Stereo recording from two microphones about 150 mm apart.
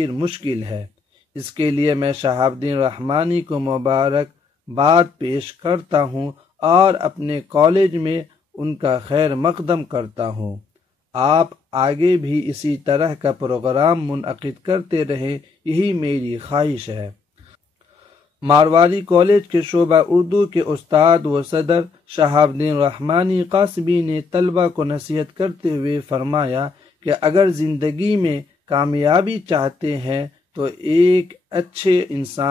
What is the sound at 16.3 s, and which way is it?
Speech, 35° right (ahead or behind).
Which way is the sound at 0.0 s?
35° right (ahead or behind).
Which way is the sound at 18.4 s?
30° right (ahead or behind).